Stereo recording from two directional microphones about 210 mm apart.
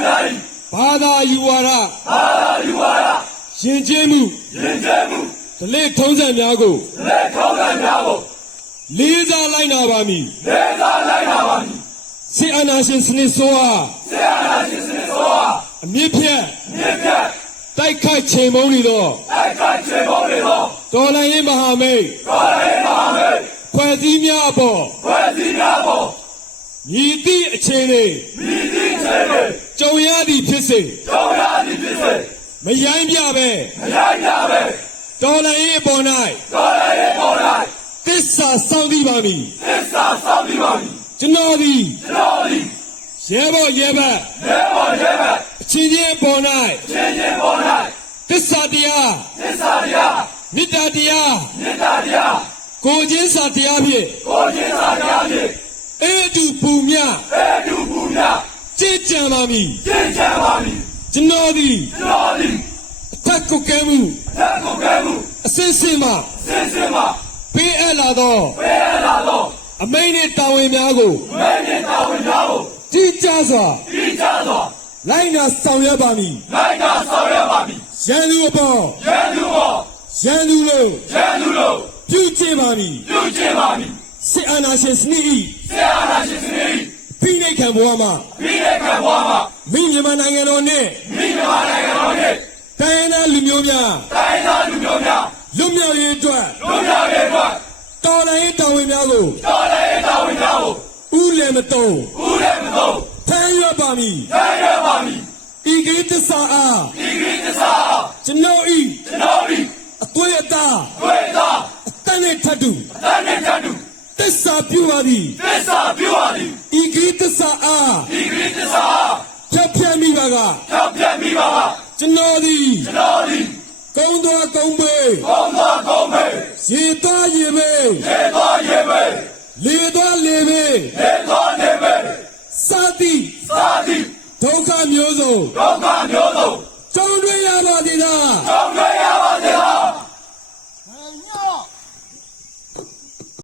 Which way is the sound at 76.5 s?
Centre (ahead or behind).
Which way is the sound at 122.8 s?
Centre (ahead or behind).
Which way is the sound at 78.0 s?
60° left (ahead or behind).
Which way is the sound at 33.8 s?
Centre (ahead or behind).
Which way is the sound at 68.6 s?
5° left (ahead or behind).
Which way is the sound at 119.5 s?
60° left (ahead or behind).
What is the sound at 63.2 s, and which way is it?
Speech, 55° left (ahead or behind).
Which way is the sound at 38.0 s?
50° left (ahead or behind).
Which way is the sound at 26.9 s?
50° left (ahead or behind).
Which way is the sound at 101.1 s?
60° left (ahead or behind).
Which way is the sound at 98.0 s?
60° left (ahead or behind).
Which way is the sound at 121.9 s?
55° left (ahead or behind).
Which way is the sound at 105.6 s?
60° left (ahead or behind).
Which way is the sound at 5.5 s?
50° left (ahead or behind).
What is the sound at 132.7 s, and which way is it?
A man's voice, 55° left (ahead or behind).